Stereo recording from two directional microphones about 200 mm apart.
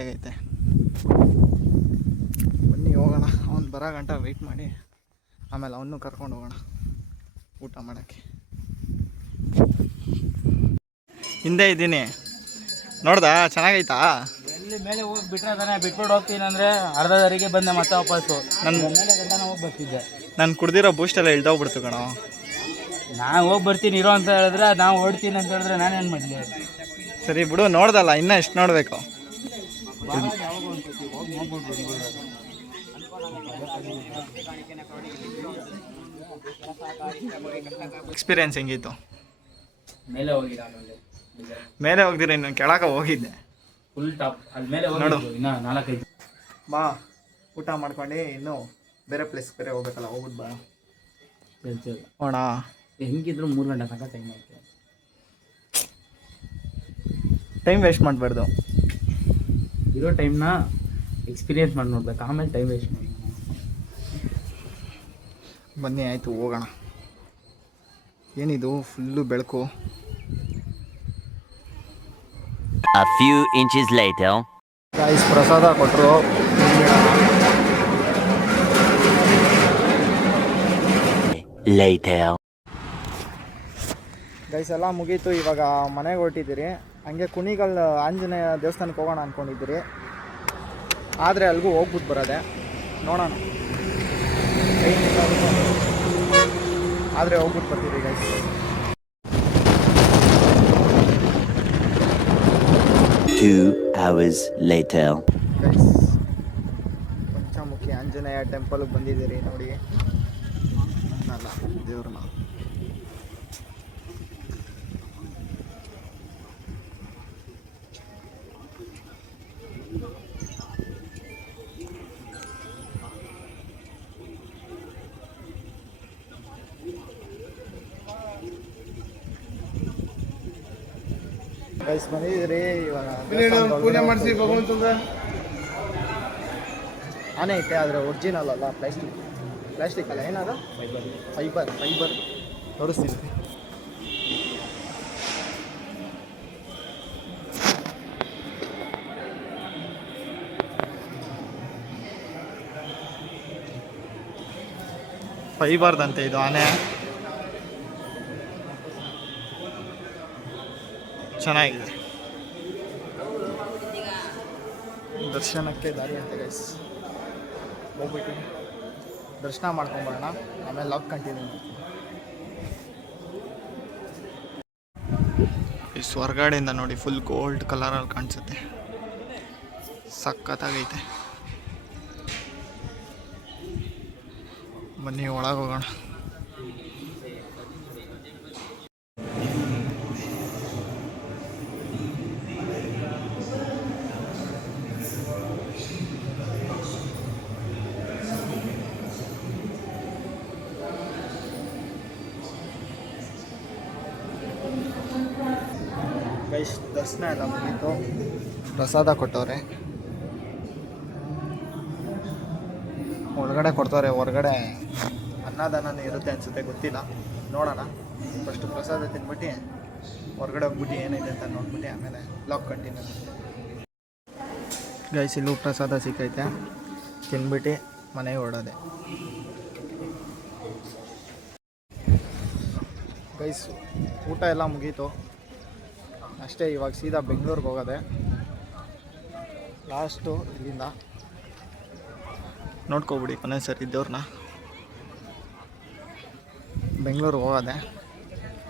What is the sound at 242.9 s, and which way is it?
Speech, 5° right (ahead or behind).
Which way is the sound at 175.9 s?
5° right (ahead or behind).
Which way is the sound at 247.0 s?
25° right (ahead or behind).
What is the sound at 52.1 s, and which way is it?
Speech, 5° right (ahead or behind).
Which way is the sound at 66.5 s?
5° left (ahead or behind).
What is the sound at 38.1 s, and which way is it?
Speech, centre (ahead or behind).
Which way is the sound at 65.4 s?
10° right (ahead or behind).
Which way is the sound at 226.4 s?
10° right (ahead or behind).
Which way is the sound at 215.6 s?
5° left (ahead or behind).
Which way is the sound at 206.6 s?
Centre (ahead or behind).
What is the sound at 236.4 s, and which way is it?
Speech, 5° left (ahead or behind).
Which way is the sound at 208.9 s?
20° left (ahead or behind).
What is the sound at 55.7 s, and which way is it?
Music, 35° left (ahead or behind).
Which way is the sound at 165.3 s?
Centre (ahead or behind).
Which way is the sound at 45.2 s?
Centre (ahead or behind).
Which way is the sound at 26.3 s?
50° left (ahead or behind).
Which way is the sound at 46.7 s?
15° left (ahead or behind).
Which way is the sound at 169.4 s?
Centre (ahead or behind).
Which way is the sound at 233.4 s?
Centre (ahead or behind).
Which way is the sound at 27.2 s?
5° left (ahead or behind).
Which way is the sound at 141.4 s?
5° right (ahead or behind).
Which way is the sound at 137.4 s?
Centre (ahead or behind).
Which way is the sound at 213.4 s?
10° left (ahead or behind).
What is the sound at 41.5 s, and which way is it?
Jingle bell, 10° left (ahead or behind).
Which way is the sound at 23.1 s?
15° left (ahead or behind).